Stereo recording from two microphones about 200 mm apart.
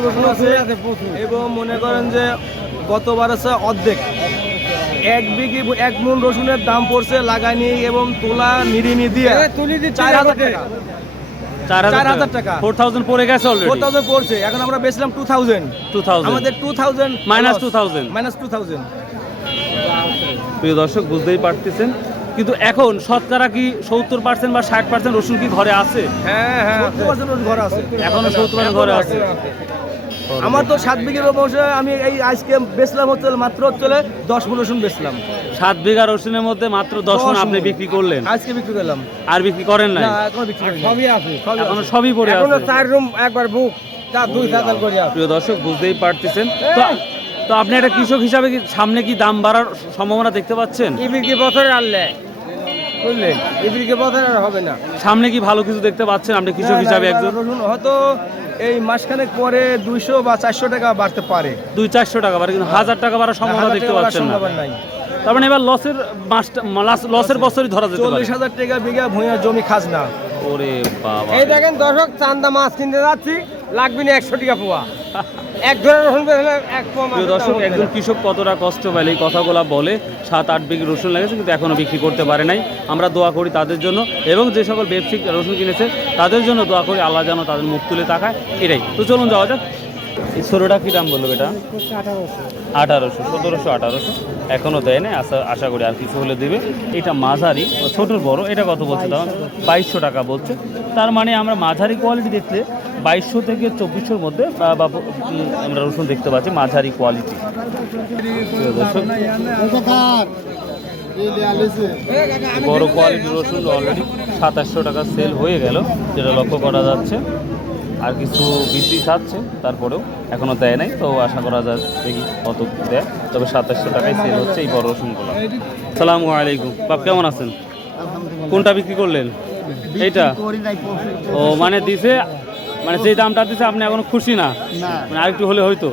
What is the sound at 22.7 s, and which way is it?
Speech, 5° left (ahead or behind).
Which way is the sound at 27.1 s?
5° left (ahead or behind).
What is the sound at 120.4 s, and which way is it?
A man's voice, 5° left (ahead or behind).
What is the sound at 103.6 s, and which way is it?
Speech, 5° left (ahead or behind).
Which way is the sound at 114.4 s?
10° left (ahead or behind).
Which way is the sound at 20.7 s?
5° right (ahead or behind).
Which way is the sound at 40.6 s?
40° right (ahead or behind).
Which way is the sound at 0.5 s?
45° right (ahead or behind).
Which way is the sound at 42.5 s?
10° right (ahead or behind).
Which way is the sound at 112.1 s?
50° right (ahead or behind).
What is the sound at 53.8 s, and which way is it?
A man's voice, 20° right (ahead or behind).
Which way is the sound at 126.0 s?
5° left (ahead or behind).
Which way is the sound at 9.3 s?
45° right (ahead or behind).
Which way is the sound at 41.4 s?
10° left (ahead or behind).